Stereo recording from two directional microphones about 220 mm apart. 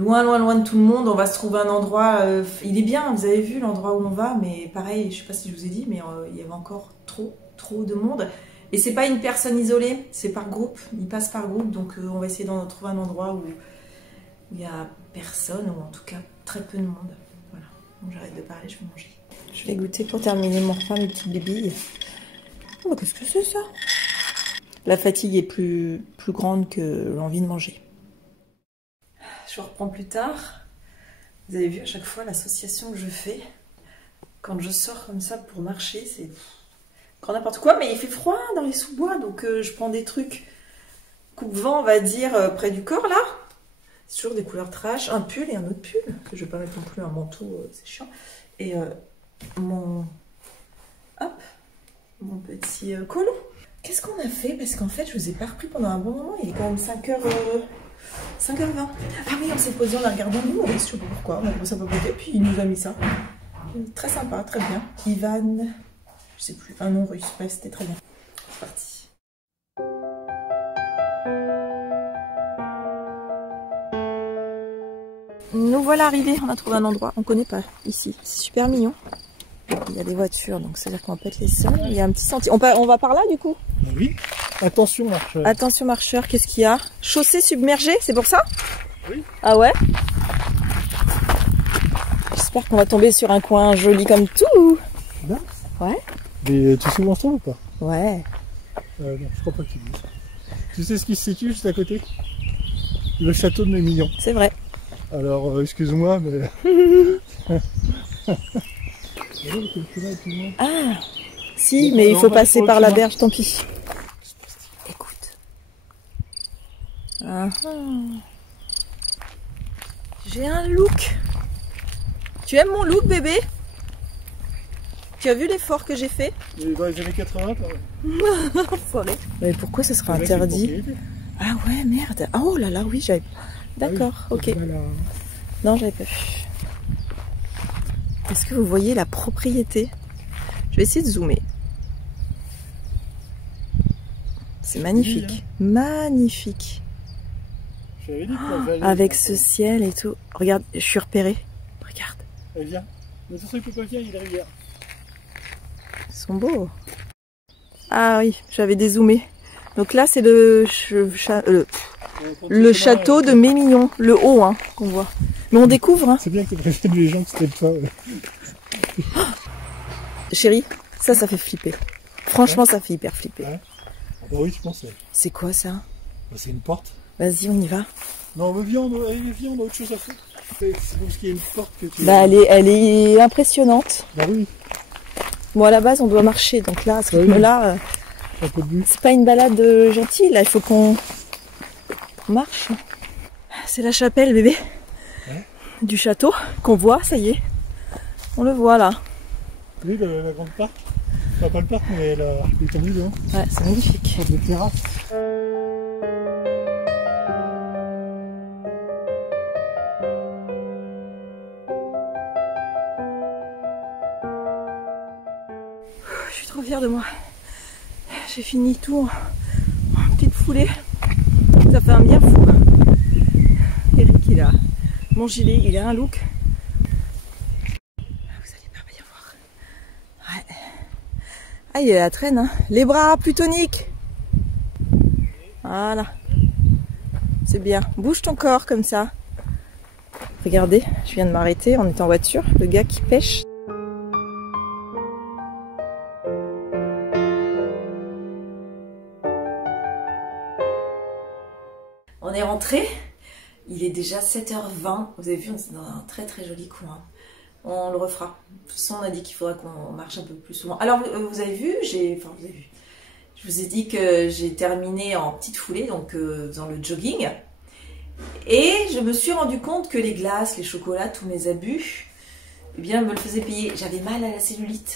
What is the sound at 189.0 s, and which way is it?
Speech, 30° left (ahead or behind).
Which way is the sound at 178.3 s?
25° right (ahead or behind).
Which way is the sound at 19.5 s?
10° left (ahead or behind).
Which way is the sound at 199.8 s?
30° right (ahead or behind).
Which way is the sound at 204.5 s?
25° right (ahead or behind).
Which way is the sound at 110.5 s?
25° left (ahead or behind).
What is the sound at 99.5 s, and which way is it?
Speech, 25° right (ahead or behind).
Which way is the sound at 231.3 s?
10° right (ahead or behind).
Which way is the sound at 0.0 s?
Centre (ahead or behind).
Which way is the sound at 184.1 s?
35° right (ahead or behind).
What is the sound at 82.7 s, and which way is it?
Speech, 30° right (ahead or behind).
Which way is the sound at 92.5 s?
20° left (ahead or behind).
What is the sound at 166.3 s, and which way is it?
Speech, 40° right (ahead or behind).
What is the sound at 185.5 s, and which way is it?
Speech, 20° left (ahead or behind).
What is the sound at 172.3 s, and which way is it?
Speech, 15° left (ahead or behind).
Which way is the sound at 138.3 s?
5° left (ahead or behind).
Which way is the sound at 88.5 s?
45° left (ahead or behind).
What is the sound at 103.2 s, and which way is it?
Speech, 10° right (ahead or behind).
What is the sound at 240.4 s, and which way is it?
Speech, 25° left (ahead or behind).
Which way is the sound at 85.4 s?
10° right (ahead or behind).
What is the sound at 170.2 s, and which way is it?
Speech, 15° left (ahead or behind).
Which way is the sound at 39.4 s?
5° right (ahead or behind).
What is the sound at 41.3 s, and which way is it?
Speech, centre (ahead or behind).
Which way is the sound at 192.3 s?
10° left (ahead or behind).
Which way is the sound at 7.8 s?
Centre (ahead or behind).